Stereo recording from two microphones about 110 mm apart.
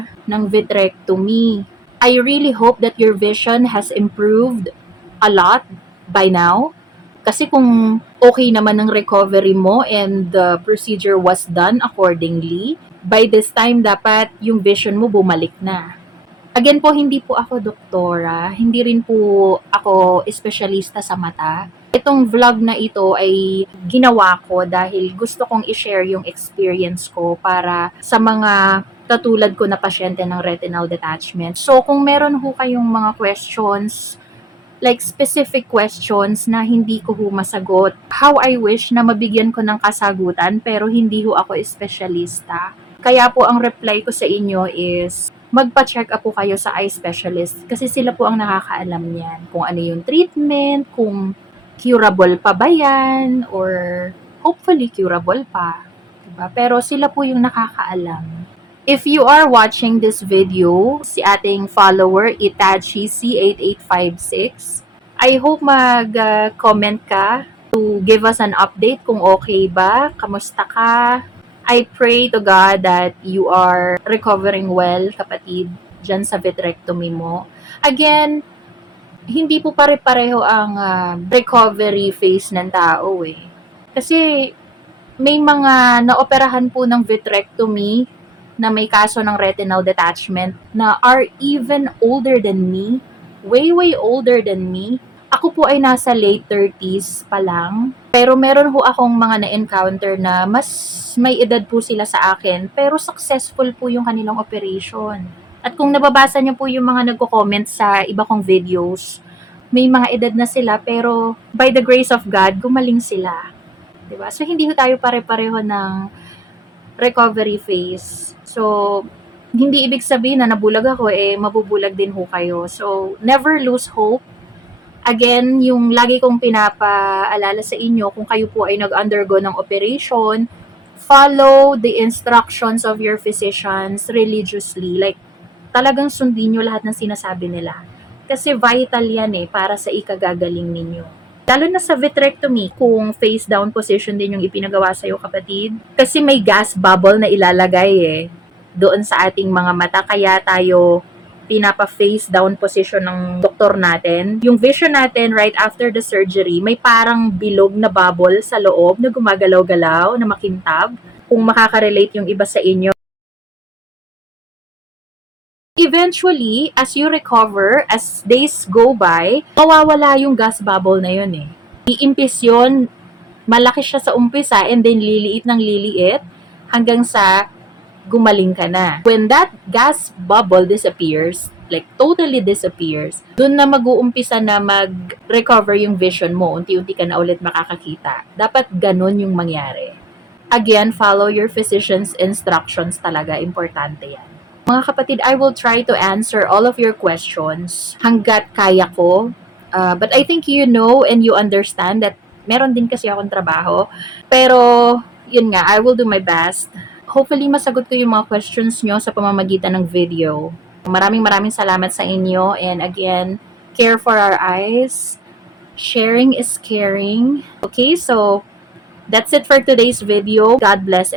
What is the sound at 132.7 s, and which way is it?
A woman's voice, 30° right (ahead or behind).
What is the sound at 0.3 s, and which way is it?
A woman's voice, 35° right (ahead or behind).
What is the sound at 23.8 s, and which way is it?
Speech, 20° right (ahead or behind).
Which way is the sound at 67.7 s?
Centre (ahead or behind).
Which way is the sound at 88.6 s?
35° right (ahead or behind).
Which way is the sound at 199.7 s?
40° right (ahead or behind).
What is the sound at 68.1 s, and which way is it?
A woman's voice, 25° right (ahead or behind).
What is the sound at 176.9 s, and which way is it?
A woman's voice, 40° right (ahead or behind).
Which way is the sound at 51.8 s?
30° right (ahead or behind).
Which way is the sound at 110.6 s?
25° right (ahead or behind).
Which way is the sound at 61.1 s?
25° right (ahead or behind).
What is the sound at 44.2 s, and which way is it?
A woman's voice, 25° right (ahead or behind).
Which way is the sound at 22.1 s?
45° right (ahead or behind).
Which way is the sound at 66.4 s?
25° right (ahead or behind).